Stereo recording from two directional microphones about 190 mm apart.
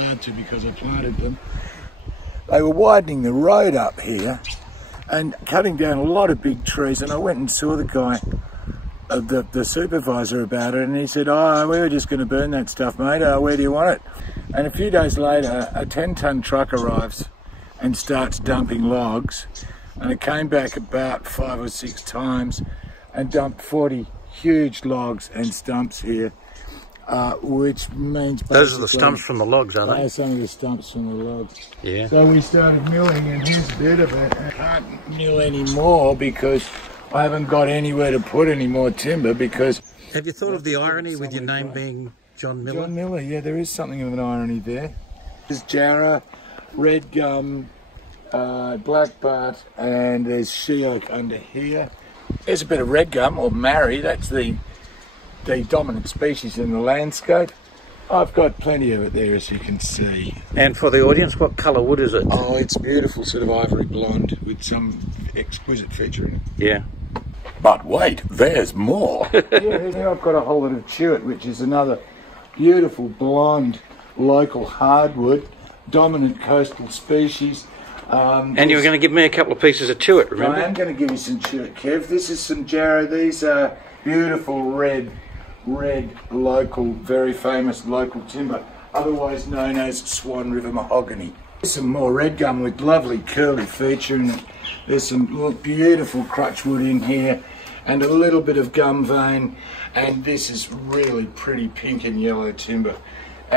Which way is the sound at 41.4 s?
15° right (ahead or behind).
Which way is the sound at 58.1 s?
25° left (ahead or behind).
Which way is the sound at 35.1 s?
35° left (ahead or behind).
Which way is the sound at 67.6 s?
10° left (ahead or behind).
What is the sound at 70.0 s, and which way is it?
Speech, 15° left (ahead or behind).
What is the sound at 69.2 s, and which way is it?
A man's voice, 10° right (ahead or behind).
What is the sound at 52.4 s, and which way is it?
Speech, centre (ahead or behind).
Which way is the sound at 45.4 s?
20° left (ahead or behind).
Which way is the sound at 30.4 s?
30° left (ahead or behind).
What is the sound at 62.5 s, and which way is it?
Speech, 20° left (ahead or behind).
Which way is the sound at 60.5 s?
15° right (ahead or behind).